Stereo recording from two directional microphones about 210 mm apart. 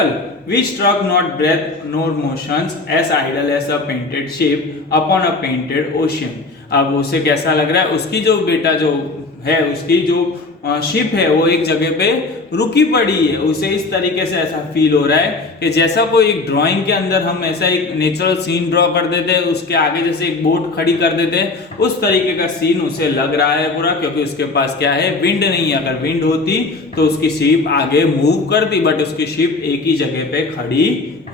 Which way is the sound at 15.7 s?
50° left (ahead or behind).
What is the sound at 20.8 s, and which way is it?
A man's voice, 50° left (ahead or behind).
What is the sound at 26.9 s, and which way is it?
A man's voice, 50° left (ahead or behind).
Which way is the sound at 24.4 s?
50° left (ahead or behind).